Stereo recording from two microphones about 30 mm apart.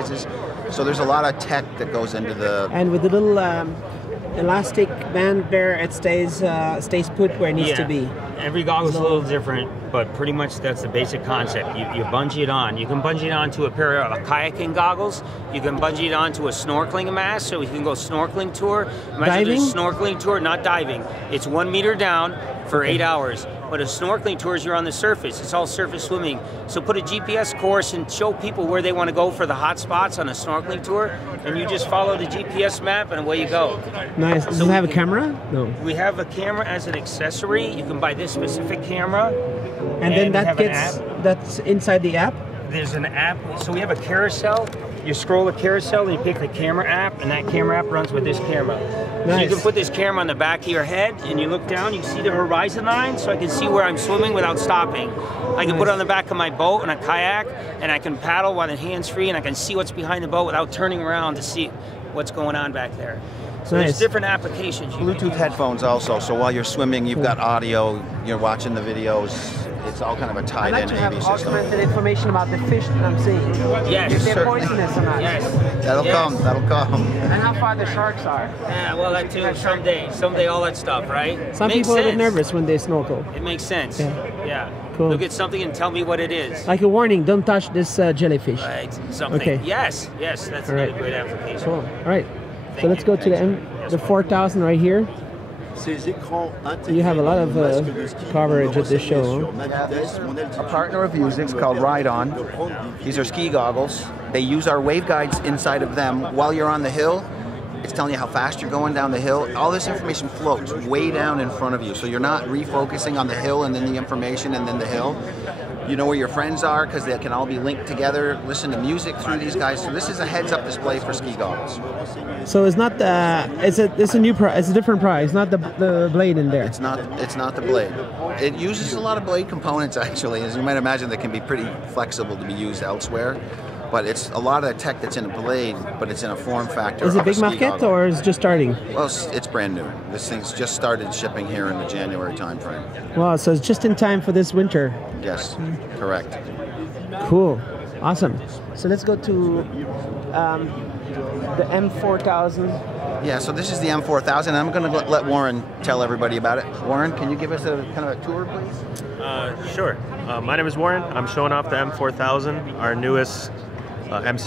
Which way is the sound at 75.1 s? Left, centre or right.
Centre.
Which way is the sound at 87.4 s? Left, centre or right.
Right.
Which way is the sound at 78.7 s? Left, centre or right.
Right.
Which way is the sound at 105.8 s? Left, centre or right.
Right.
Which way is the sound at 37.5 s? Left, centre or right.
Centre.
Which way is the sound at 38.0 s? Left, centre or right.
Right.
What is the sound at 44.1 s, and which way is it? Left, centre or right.
Speech, centre.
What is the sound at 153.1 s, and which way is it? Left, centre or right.
Speech, centre.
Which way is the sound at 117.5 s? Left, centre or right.
Right.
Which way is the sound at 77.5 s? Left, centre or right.
Centre.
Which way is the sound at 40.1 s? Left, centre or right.
Centre.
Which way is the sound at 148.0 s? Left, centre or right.
Right.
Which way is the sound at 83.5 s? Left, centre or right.
Centre.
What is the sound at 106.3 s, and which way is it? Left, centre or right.
Speech, centre.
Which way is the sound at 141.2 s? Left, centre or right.
Centre.